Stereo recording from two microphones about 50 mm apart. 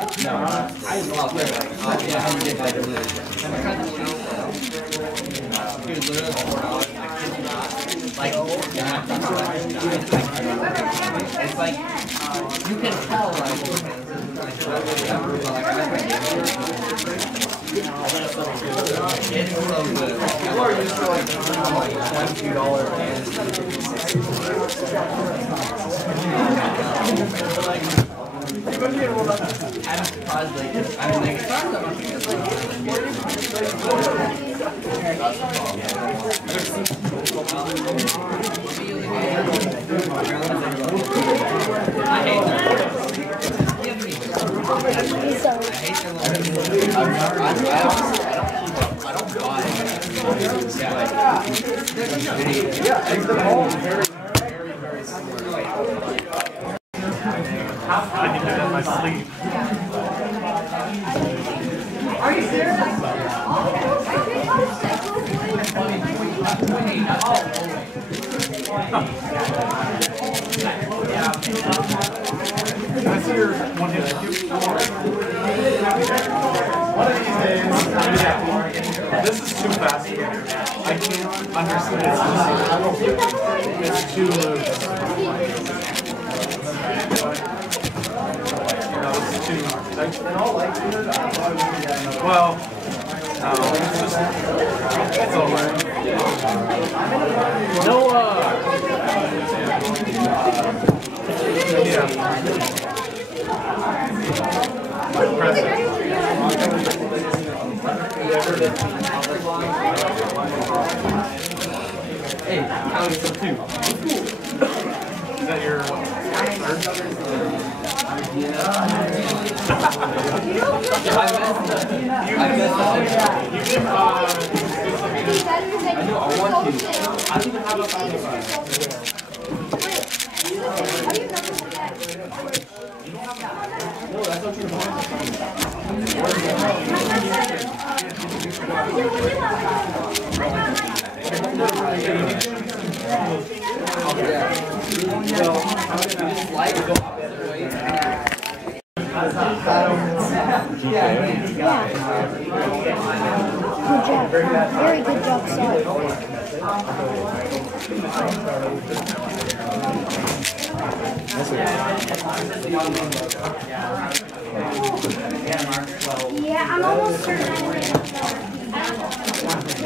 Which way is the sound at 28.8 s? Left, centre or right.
Centre.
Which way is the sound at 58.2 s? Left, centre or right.
Centre.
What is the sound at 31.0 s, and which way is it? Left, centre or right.
Speech, centre.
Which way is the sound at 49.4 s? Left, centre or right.
Centre.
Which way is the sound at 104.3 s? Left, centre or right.
Centre.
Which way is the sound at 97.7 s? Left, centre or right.
Centre.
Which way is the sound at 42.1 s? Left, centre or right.
Centre.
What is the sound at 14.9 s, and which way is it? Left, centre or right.
Speech, centre.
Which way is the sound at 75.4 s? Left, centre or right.
Centre.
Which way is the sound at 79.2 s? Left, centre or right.
Centre.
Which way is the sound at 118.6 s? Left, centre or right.
Centre.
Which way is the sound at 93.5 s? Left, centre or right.
Centre.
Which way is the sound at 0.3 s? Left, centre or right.
Centre.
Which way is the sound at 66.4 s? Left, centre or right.
Centre.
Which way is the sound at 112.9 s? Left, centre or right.
Centre.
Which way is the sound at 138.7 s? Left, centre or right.
Centre.